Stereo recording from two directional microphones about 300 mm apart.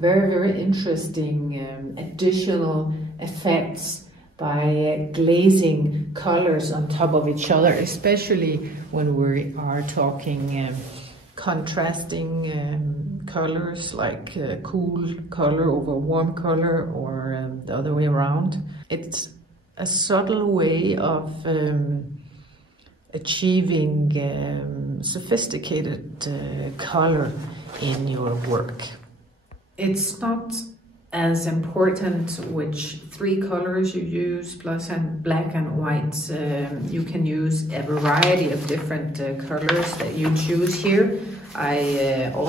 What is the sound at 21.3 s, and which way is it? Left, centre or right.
Speech, centre.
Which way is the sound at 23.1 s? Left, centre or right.
Centre.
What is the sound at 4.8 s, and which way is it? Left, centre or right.
Speech, centre.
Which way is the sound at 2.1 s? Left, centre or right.
Centre.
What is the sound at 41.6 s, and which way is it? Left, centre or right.
Speech, centre.